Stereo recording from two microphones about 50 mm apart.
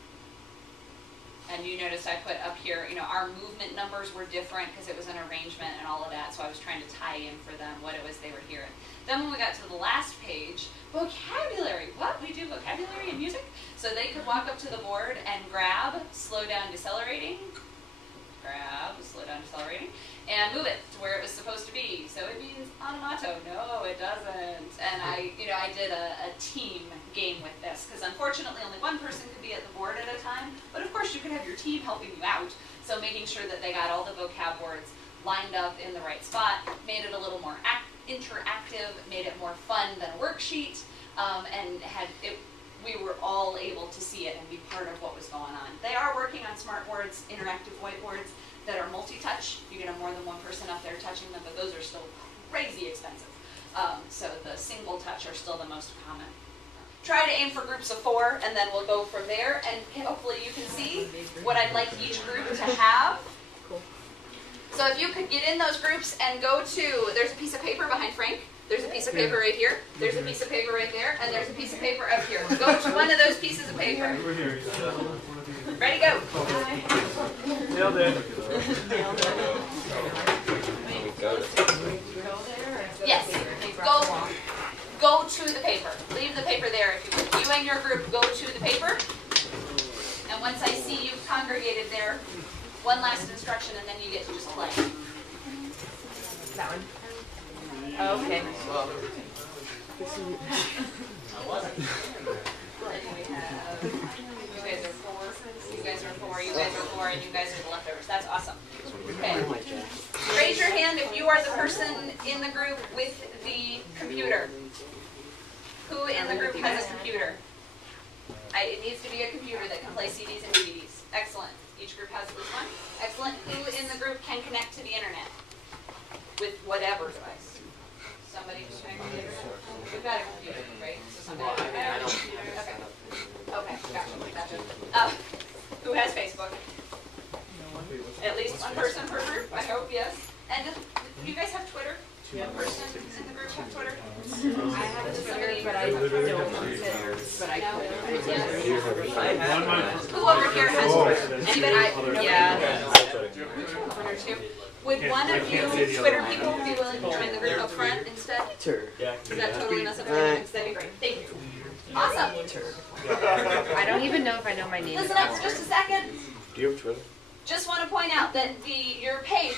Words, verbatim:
And you noticed I put up here, you know, our movement numbers were different because it was an arrangement and all of that, so I was trying to tie in for them what it was they were hearing. Then when we got to the last page, vocabulary. What? We do vocabulary and music? So they could walk up to the board and grab, slow down, decelerating, grab, slow down, decelerating, and move it to where it was supposed to be. So it means onomato. No, it doesn't. And I, you know, I did a, a team game with this because unfortunately only one person could be at the board at a time. But of course you could have your team helping you out. So making sure that they got all the vocab words lined up in the right spot made it a little more act interactive, made it more fun than a worksheet, um, and had it. We were all able to see it and be part of what was going on. They are working on smart boards, interactive whiteboards that are multi-touch. You can have more than one person up there touching them, but those are still crazy expensive. Um, so the single touch are still the most common. Try to aim for groups of four, and then we'll go from there. And hopefully you can see what I'd like each group to have. So if you could get in those groups and go to, there's a piece of paper behind Frank. There's a piece of paper right here, there's a piece of paper right there, and there's a piece of paper up here. Go to one of those pieces of paper. Ready, go. Nailed it. Nailed it. Yes. Go, go to the paper. Leave the paper there if you would. You and your group go to the paper. And once I see you've congregated there, one last instruction, and then you get to just play. That one. Okay. I wasn't. You guys are four. You guys are four. You guys are four, and you guys are the leftovers. That's awesome. Okay. Raise your hand if you are the person in the group with the computer. Who in the group has a computer? I, it needs to be a computer that can play C Ds and D V Ds. Excellent. Each group has at least one. Excellent. Who in the group can connect to the internet with whatever device? Somebody who's connected to the internet? We've got a computer, right? So somebody well, I mean, I don't okay. Okay, gotcha, gotcha. Uh, who has Facebook? At least one person per group, I hope, yes. And do you guys have Twitter? Yeah. One person in the group have Twitter? I have Twitter, but I don't Twitter, but I could. Yes. Who over here has Twitter? Anybody? Yeah. One or two. Would one of you Twitter people be willing to join the group up front instead? Sure. Does that totally mess up everything? That'd be great. Thank you. Awesome. I don't even know if I know my name. Listen up for just a second. Do you have Twitter? Just want to point out that the your page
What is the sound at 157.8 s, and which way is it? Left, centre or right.
Speech, centre.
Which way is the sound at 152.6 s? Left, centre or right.
Centre.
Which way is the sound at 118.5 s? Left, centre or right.
Centre.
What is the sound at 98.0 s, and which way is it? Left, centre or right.
A man's voice, centre.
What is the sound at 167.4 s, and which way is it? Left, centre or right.
A woman's voice, centre.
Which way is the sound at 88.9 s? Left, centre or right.
Right.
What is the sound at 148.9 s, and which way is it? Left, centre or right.
Chatter, centre.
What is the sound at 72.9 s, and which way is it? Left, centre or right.
A woman's voice, centre.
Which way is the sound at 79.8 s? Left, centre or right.
Centre.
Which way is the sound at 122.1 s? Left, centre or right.
Centre.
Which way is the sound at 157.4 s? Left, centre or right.
Centre.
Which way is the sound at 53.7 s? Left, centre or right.
Centre.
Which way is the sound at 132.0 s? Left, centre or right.
Centre.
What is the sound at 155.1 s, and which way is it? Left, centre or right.
A woman's voice, centre.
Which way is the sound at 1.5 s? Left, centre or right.
Centre.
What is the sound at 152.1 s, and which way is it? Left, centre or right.
A man's voice, centre.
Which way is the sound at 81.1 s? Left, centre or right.
Centre.